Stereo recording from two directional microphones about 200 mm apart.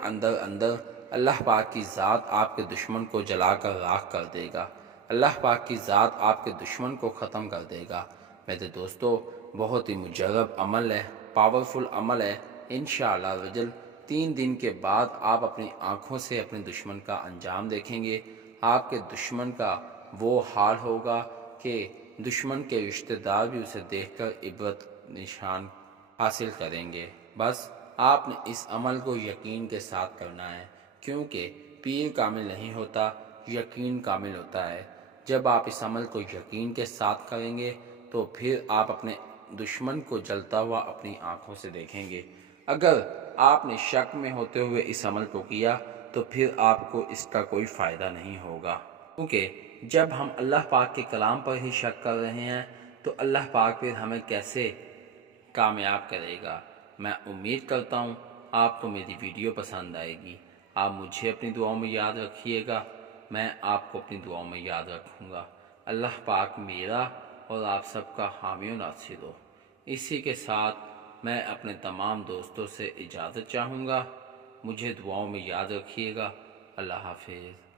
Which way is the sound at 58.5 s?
20° right (ahead or behind).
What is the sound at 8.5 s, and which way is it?
Speech, 20° right (ahead or behind).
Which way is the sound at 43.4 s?
35° right (ahead or behind).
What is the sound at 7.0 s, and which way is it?
A man's voice, 10° right (ahead or behind).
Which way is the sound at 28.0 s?
25° right (ahead or behind).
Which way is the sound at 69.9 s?
20° right (ahead or behind).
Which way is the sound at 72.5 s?
20° right (ahead or behind).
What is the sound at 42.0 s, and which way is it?
A man's voice, 30° right (ahead or behind).